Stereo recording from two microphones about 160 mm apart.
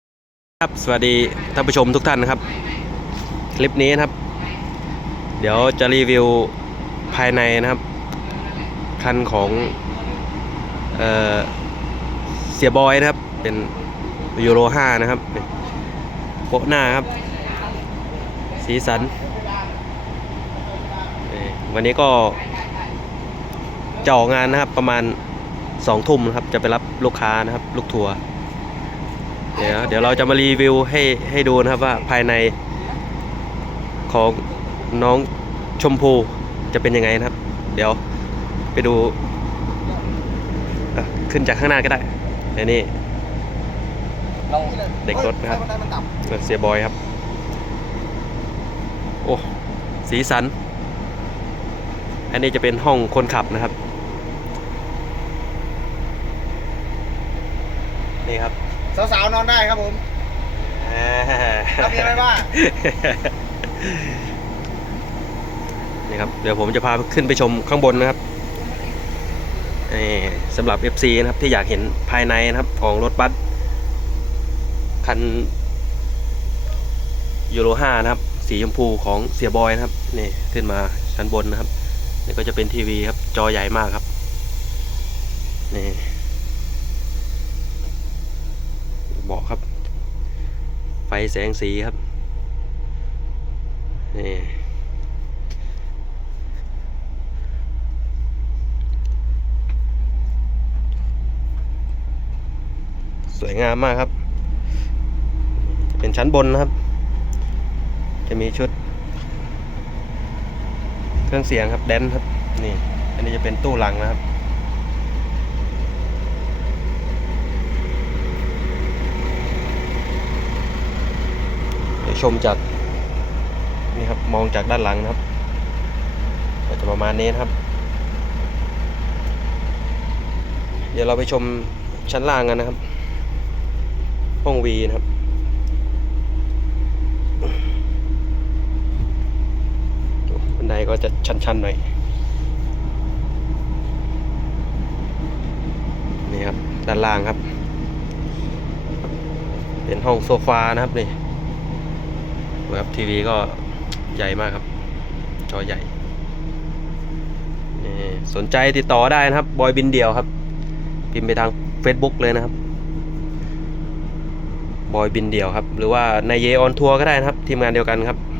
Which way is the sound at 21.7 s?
5° right (ahead or behind).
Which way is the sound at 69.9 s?
10° right (ahead or behind).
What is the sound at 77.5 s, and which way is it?
Speech, 5° left (ahead or behind).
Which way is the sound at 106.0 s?
10° right (ahead or behind).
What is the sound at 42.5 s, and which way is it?
Speech, 5° right (ahead or behind).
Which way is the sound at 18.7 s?
5° left (ahead or behind).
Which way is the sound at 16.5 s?
Centre (ahead or behind).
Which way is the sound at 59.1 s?
90° right.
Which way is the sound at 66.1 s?
5° right (ahead or behind).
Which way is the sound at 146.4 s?
15° right (ahead or behind).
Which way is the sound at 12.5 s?
5° right (ahead or behind).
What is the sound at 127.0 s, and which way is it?
Speech, 5° right (ahead or behind).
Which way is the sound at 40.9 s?
10° right (ahead or behind).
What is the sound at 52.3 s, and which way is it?
Speech, 5° right (ahead or behind).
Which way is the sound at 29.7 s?
5° right (ahead or behind).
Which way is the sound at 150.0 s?
10° right (ahead or behind).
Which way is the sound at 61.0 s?
25° left (ahead or behind).